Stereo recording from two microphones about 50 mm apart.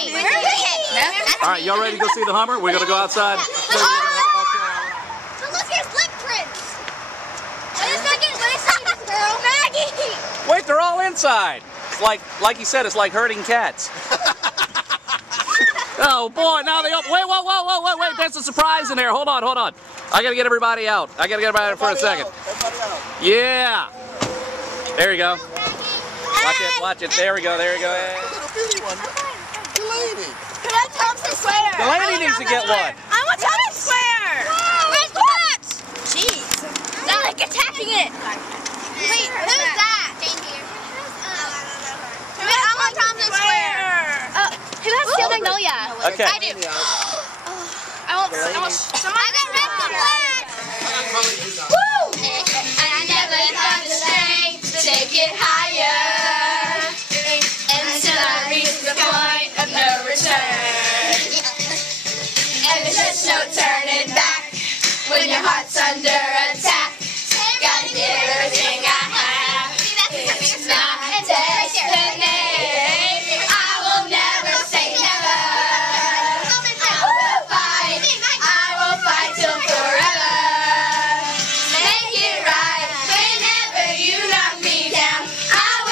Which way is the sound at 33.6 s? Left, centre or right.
Centre.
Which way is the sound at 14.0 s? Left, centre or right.
Left.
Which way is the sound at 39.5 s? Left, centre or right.
Centre.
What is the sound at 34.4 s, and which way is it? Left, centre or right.
Run, centre.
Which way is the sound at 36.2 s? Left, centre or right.
Centre.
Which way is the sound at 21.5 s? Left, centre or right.
Centre.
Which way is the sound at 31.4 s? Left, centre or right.
Centre.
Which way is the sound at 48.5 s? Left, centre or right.
Centre.